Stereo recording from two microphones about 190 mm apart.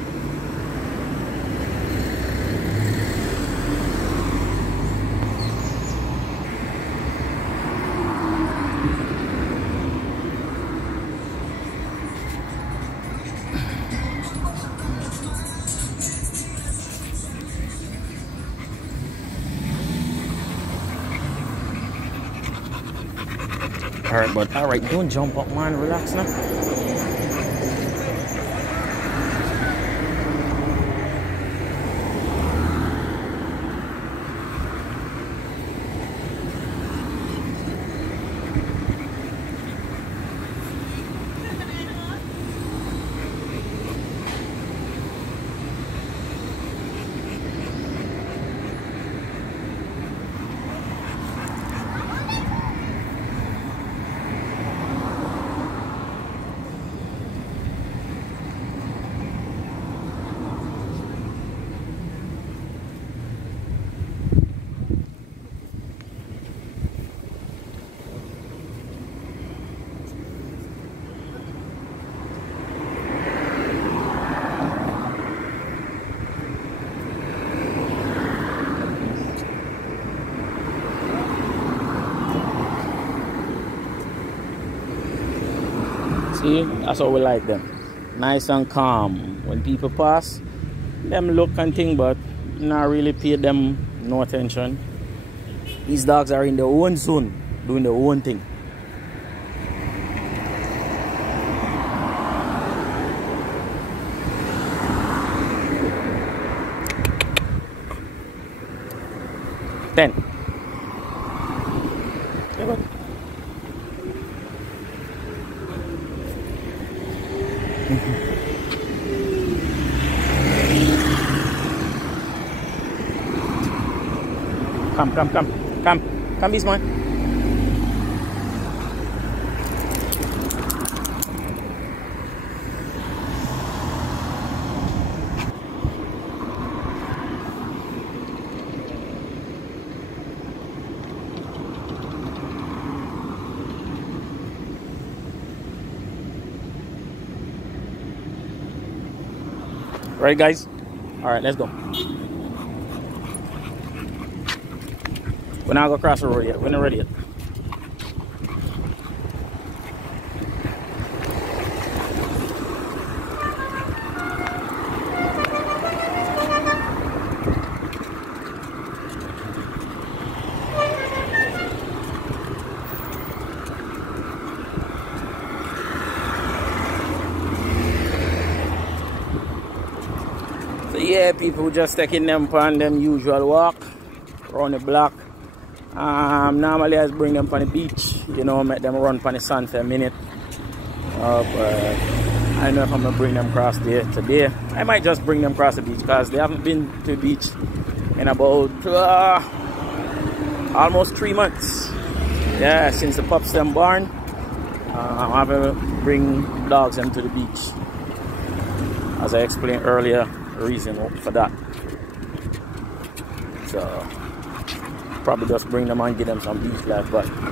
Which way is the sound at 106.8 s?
5° right (ahead or behind).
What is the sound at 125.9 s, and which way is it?
Speech, 10° right (ahead or behind).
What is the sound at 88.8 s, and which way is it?
Speech, 5° right (ahead or behind).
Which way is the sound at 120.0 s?
50° left (ahead or behind).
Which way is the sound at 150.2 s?
10° right (ahead or behind).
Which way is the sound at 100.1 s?
50° right (ahead or behind).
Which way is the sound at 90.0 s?
15° right (ahead or behind).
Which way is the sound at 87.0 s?
5° right (ahead or behind).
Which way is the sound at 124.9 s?
5° left (ahead or behind).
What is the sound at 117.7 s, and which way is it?
Vehicle, 50° left (ahead or behind).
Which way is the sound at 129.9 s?
30° left (ahead or behind).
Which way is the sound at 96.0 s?
Centre (ahead or behind).